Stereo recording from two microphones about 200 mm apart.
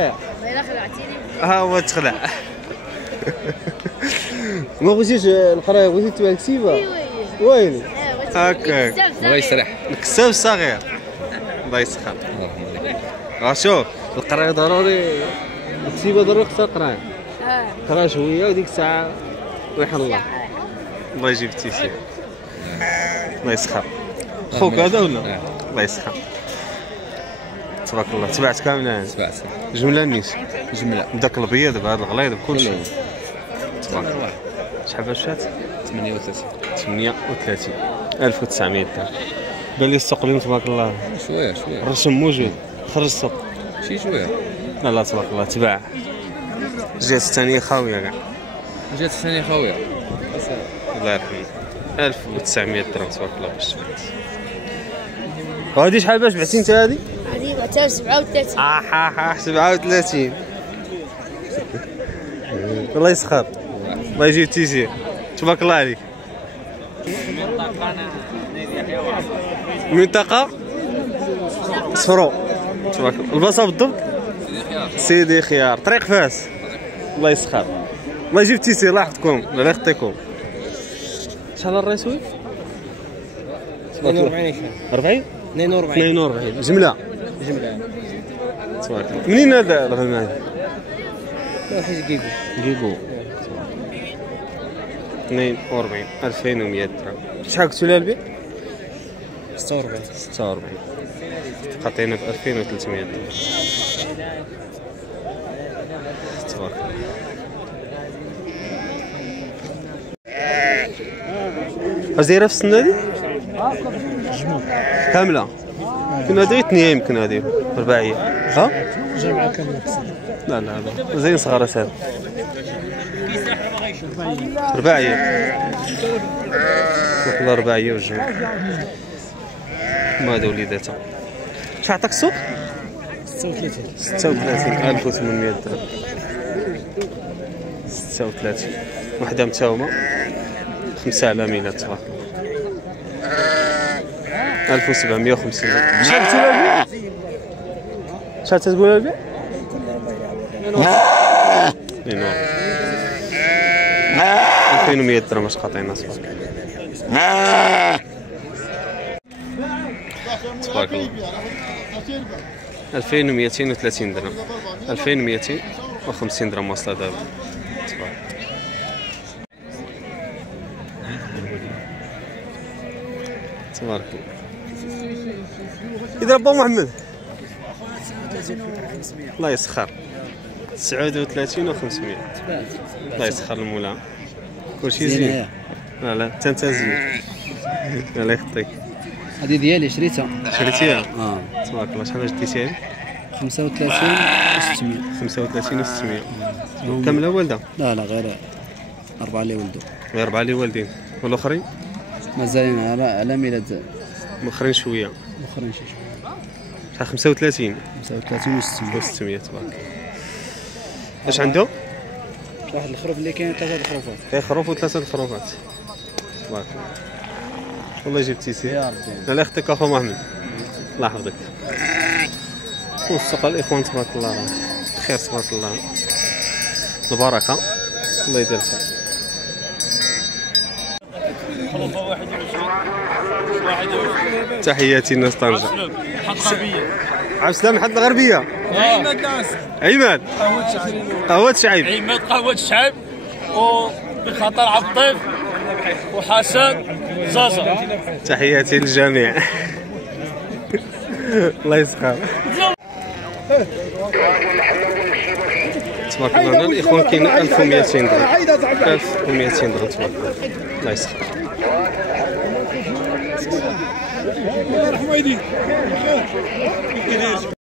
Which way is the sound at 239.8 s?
5° right (ahead or behind).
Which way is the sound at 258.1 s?
55° left (ahead or behind).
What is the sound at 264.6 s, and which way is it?
Chatter, 25° right (ahead or behind).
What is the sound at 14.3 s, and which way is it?
A man's voice, 15° left (ahead or behind).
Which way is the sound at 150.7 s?
20° left (ahead or behind).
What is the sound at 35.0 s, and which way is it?
Speech, 10° right (ahead or behind).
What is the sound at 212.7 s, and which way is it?
Speech, 55° right (ahead or behind).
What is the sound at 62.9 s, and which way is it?
A man's voice, 10° right (ahead or behind).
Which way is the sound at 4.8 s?
15° left (ahead or behind).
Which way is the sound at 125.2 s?
60° right (ahead or behind).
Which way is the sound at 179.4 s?
10° right (ahead or behind).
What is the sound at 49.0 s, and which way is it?
Speech, 55° right (ahead or behind).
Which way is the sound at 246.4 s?
25° right (ahead or behind).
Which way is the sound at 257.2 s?
55° left (ahead or behind).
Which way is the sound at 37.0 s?
25° right (ahead or behind).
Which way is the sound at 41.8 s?
40° right (ahead or behind).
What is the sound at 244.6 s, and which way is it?
Speech, centre (ahead or behind).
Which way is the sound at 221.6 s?
50° right (ahead or behind).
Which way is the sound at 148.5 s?
20° right (ahead or behind).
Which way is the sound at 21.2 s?
5° right (ahead or behind).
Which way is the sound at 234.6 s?
5° right (ahead or behind).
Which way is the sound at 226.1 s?
45° right (ahead or behind).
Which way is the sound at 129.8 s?
20° right (ahead or behind).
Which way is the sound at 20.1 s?
50° left (ahead or behind).